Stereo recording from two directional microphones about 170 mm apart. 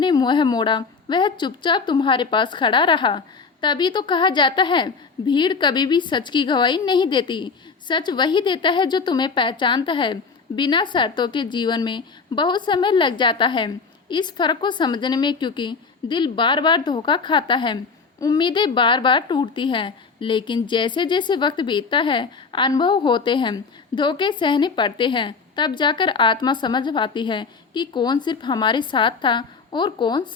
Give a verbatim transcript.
ने मुँह मोड़ा। वह चुपचाप तुम्हारे पास खड़ा रहा। तभी तो कहा जाता है भीड़ कभी भी सच की गवाही नहीं देती। सच वही देता है जो तुम्हें पहचानता है। बिना शर्तों के जीवन में बहुत समय लग जाता है इस फर्क को समझने में, क्योंकि दिल बार बार धोखा खाता है, उम्मीदें बार बार टूटती हैं, लेकिन जैसे जैसे वक्त बीतता है अनुभव होते हैं, धोखे सहने पड़ते हैं, तब जाकर आत्मा समझ पाती है कि कौन सिर्फ हमारे साथ था और कौन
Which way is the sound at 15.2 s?
25° left (ahead or behind).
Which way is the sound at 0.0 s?
25° left (ahead or behind).